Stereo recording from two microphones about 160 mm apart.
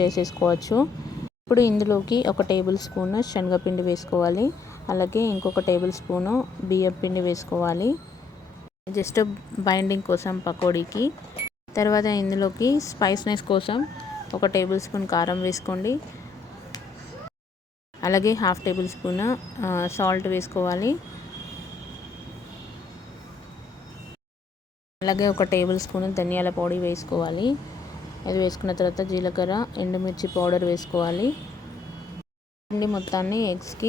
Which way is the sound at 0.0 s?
25° left (ahead or behind).